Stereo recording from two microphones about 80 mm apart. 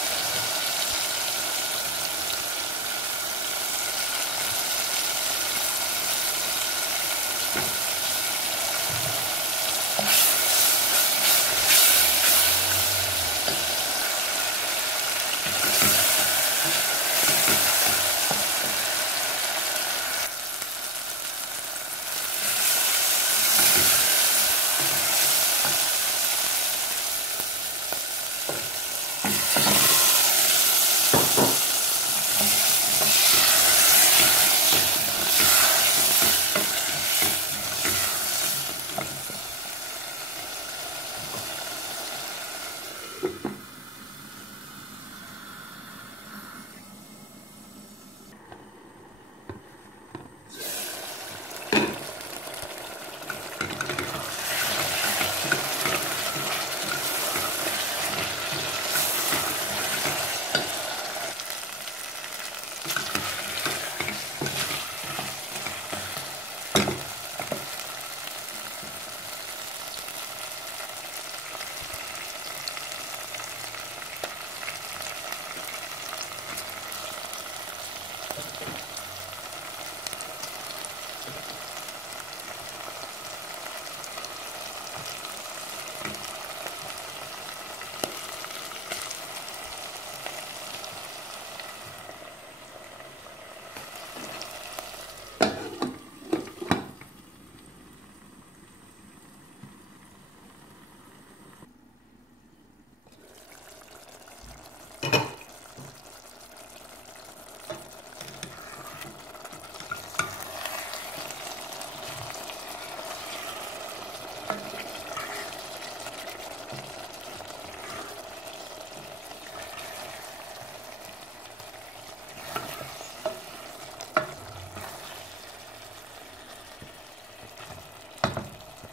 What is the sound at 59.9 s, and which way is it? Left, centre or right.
Stir, centre.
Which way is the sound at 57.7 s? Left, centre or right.
Centre.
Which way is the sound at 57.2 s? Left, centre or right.
Centre.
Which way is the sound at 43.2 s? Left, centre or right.
Centre.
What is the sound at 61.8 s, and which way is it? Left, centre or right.
Frying, centre.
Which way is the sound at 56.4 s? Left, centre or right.
Centre.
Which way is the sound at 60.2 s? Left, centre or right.
Right.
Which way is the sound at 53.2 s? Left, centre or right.
Centre.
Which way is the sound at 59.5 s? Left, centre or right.
Centre.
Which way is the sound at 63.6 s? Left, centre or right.
Centre.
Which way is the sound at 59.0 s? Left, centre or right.
Right.